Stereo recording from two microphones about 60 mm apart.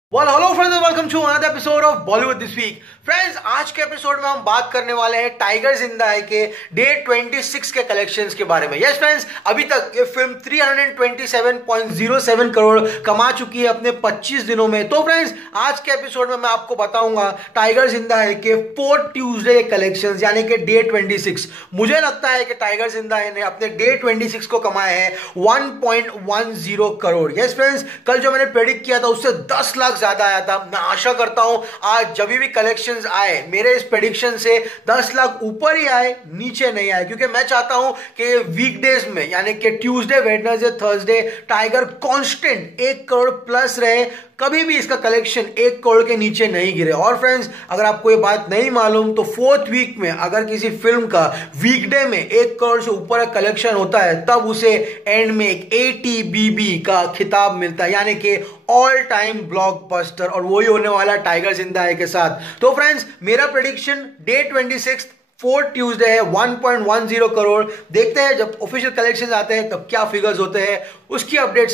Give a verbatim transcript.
Well, hello friends and welcome to another episode of Bollywood this week. Friends, आज के episode में हम बात करने वाले हैं टाइगर जिंदा है के डे छब्बीस के कलेक्शंस के बारे में. यस फ्रेंड्स, अभी तक ये फिल्म तीन सौ सत्ताईस पॉइंट शून्य सात करोड़ कमा चुकी है अपने पच्चीस दिनों में. तो फ्रेंड्स, आज के एपिसोड में मैं आपको बताऊंगा टाइगर जिंदा है के फोर्थ ट्यूसडे के कलेक्शंस यानी कि डे छब्बीस. मुझे लगता है कि टाइगर जिंदा है ने अपने डे छब्बीस को कमाए हैं एक पॉइंट एक शून्य करोड़. यस फ्रेंड्स, कल जो मैंने प्रेडिक्ट किया था उससे दस लाख ज्यादा आया था. मैं आशा करता हूं आज जब भी कलेक्शंस आए मेरे इस प्रेडिक्शन से दस लाख ऊपर ही आए, नीचे नहीं आए, क्योंकि मैं चाहता हूं कि वीकडेज में यानी कि Tuesday, Wednesday, Thursday tiger constant एक करोड़ प्लस रहे, कभी भी इसका कलेक्शन एक करोड़ के नीचे नहीं गिरे. और फ्रेंड्स, अगर आपको ये बात नहीं मालूम तो फोर्थ वीक में अगर किसी फिल्म का वीकडे में एक करोड़ से ऊपर का कलेक्शन होता है तब उसे एंड में एक ए टी बी बी का खिताब मिलता है यानी कि ऑल टाइम ब्लॉकबस्टर, और वही होने वाला टाइगर जिंदा है के साथ. तो फ्रेंड्स, मेरा प्रेडिक्शन डे छब्बीस फोर्थ ट्यूसडे है एक पॉइंट एक शून्य करोड़. देखते हैं जब ऑफिशियल कलेक्शन आते हैं तब क्या फिगर्स होते हैं, उसकी अपडेट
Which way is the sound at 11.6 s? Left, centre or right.
Left.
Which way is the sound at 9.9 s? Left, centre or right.
Left.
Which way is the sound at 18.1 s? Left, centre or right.
Left.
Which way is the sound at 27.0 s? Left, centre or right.
Left.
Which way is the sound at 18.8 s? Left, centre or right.
Left.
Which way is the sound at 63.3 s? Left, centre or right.
Left.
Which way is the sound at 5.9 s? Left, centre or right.
Left.